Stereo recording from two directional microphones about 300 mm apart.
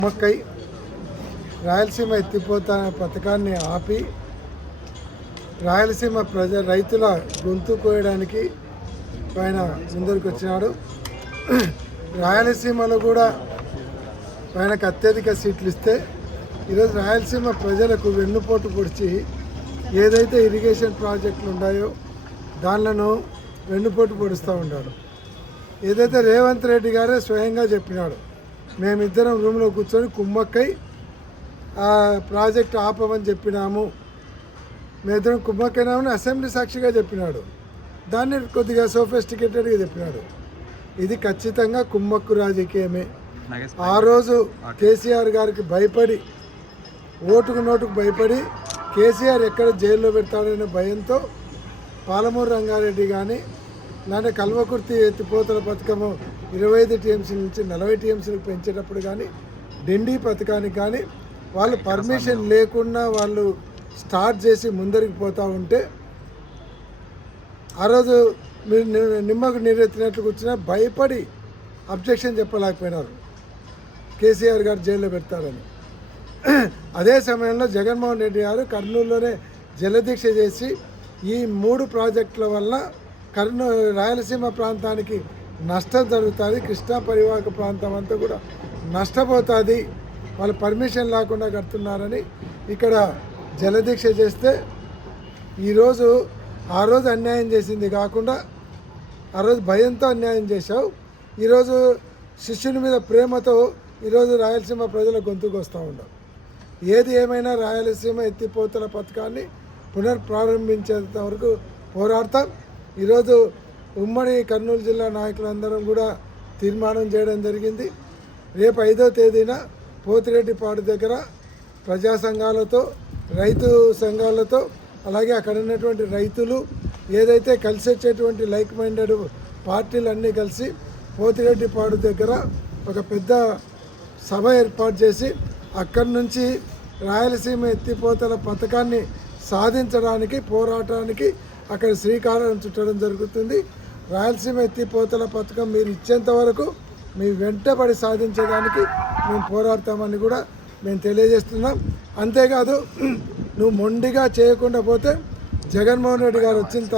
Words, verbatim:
మొక్కై రాయలసీమ ఎత్తిపోత పథకాన్ని ఆపి రాయలసీమ ప్రజ రైతుల గొంతు కోయడానికి ఆయన ముందరికి వచ్చినాడు. రాయలసీమలో కూడా ఆయనకు అత్యధిక సీట్లు ఇస్తే ఈరోజు రాయలసీమ ప్రజలకు వెన్నుపోటు పొడిచి ఏదైతే ఇరిగేషన్ ప్రాజెక్టులు ఉన్నాయో దానిలను వెన్నుపోటు పొడుస్తూ ఉన్నాడు. ఏదైతే రేవంత్ రెడ్డి గారే స్వయంగా చెప్పినాడు, మేమిద్దరం రూమ్లో కూర్చొని కుమ్మక్కై ఆ ప్రాజెక్ట్ ఆపమని చెప్పినాము, మేమిద్దరం కుమ్మక్కైనామని అసెంబ్లీ సాక్షిగా చెప్పినాడు. దాన్ని కొద్దిగా సోఫిస్టికేటెడ్గా చెప్పినాడు. ఇది ఖచ్చితంగా కుమ్మక్కు రాజకీయమే. ఆ రోజు కేసీఆర్ గారికి భయపడి, ఓటుకు నోటుకు భయపడి, కేసీఆర్ ఎక్కడ జైల్లో పెడతాడనే భయంతో పాలమూరు రంగారెడ్డి కానీ లేదంటే కల్వకుర్తి ఎత్తిపోతల పథకము ఇరవై ఐదు టీఎంసీ నుంచి నలభై టీఎంసీలకు పెంచేటప్పుడు కానీ డిండి పథకానికి కానీ వాళ్ళు పర్మిషన్ లేకుండా వాళ్ళు స్టార్ట్ చేసి ముందరికి పోతూ ఉంటే ఆ రోజు మీరు నిమ్మకు నీరెత్తినట్లు కూర్చున్నా భయపడి అబ్జెక్షన్ చెప్పలేకపోయినారు, కేసీఆర్ గారు జైల్లో పెడతారని. అదే సమయంలో జగన్మోహన్ రెడ్డి గారు కర్నూలులోనే జలదీక్ష చేసి ఈ మూడు ప్రాజెక్టుల వల్ల కర్నూలు రాయలసీమ ప్రాంతానికి నష్టం జరుగుతుంది, కృష్ణా పరివాహక ప్రాంతం అంతా కూడా నష్టపోతుంది, వాళ్ళు పర్మిషన్ లేకుండా కడుతున్నారని ఇక్కడ జలదీక్ష చేస్తే ఈరోజు ఆ రోజు అన్యాయం చేసింది కాకుండా ఆ రోజు భయంతో అన్యాయం చేశావు. ఈరోజు శిష్యుని మీద ప్రేమతో ఈరోజు రాయలసీమ ప్రజల గొంతుకు వస్తూ ఉండవు. ఏది ఏమైనా రాయలసీమ ఎత్తిపోతల పథకాన్ని పునర్ప్రారంభించేంత వరకు పోరాడతాం. ఈరోజు ఉమ్మడి కర్నూలు జిల్లా నాయకులందరం కూడా తీర్మానం చేయడం జరిగింది. రేపు ఐదో తేదీన పోతిరెడ్డిపాడు దగ్గర ప్రజా సంఘాలతో, రైతు సంఘాలతో, అలాగే అక్కడ ఉన్నటువంటి రైతులు ఏదైతే కలిసి వచ్చేటువంటి లైక్ మైండెడ్ పార్టీలన్నీ కలిసి పోతిరెడ్డిపాడు దగ్గర ఒక పెద్ద సభ ఏర్పాటు చేసి అక్కడి నుంచి రాయలసీమ ఎత్తిపోతల పథకాన్ని సాధించడానికి పోరాటానికి అక్కడ శ్రీకారం చుట్టడం జరుగుతుంది. రాయలసీమ ఎత్తిపోతల పథకం మీరు ఇచ్చేంత వరకు మీ వెంటబడి సాధించడానికి మేము పోరాడతామని కూడా మేము తెలియజేస్తున్నాం. అంతేకాదు, నువ్వు మొండిగా చేయకుండా పోతే జగన్మోహన్ రెడ్డి గారు వచ్చిన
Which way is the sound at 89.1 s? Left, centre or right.
Centre.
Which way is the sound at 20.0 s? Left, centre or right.
Centre.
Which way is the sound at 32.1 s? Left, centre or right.
Centre.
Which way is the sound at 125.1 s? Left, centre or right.
Centre.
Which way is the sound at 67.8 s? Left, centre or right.
Centre.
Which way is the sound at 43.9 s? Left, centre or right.
Centre.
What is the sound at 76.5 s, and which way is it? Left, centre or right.
A man's voice, centre.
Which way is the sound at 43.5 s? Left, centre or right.
Centre.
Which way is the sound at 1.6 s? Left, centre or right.
Centre.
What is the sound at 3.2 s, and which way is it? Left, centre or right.
Speech, centre.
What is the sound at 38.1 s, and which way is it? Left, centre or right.
Speech, centre.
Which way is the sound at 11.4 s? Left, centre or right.
Centre.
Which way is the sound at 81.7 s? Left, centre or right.
Centre.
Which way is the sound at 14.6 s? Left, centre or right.
Centre.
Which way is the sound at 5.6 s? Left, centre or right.
Centre.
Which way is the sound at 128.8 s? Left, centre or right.
Centre.